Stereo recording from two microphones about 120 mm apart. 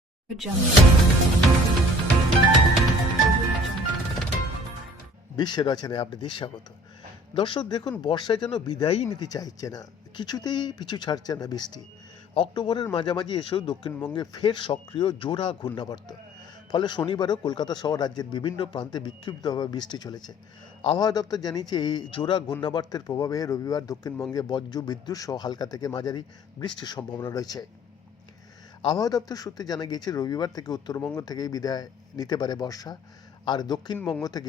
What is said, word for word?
বিশ্বের রচনায় আপনাদের স্বাগত। দর্শক দেখুন, বর্ষায় যেন বিদায়ই নিতে চাইছে না, কিছুতেই পিছু ছাড়ছে না বৃষ্টি। অক্টোবরের মাঝামাঝি এসেও দক্ষিণবঙ্গে ফের সক্রিয় জোড়া ঘূর্ণাবর্ত, ফলে শনিবারও কলকাতা সহ রাজ্যের বিভিন্ন প্রান্তে বিক্ষিপ্তভাবে বৃষ্টি চলেছে। আবহাওয়া দপ্তর জানিয়েছে, এই জোড়া ঘূর্ণাবর্তের প্রভাবে রবিবার দক্ষিণবঙ্গে বজ্র বিদ্যুৎ সহ হালকা থেকে মাঝারি বৃষ্টির সম্ভাবনা রয়েছে। আবহাওয়া দপ্তর সূত্রে জানা গিয়েছে, রবিবার থেকে উত্তরবঙ্গ থেকেই বিদায় নিতে পারে বর্ষা, আর দক্ষিণবঙ্গ থেকে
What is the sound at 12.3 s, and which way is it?
Speech, 45° left (ahead or behind).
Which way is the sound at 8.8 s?
55° left (ahead or behind).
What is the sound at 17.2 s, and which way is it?
Speech, 35° left (ahead or behind).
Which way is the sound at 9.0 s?
35° left (ahead or behind).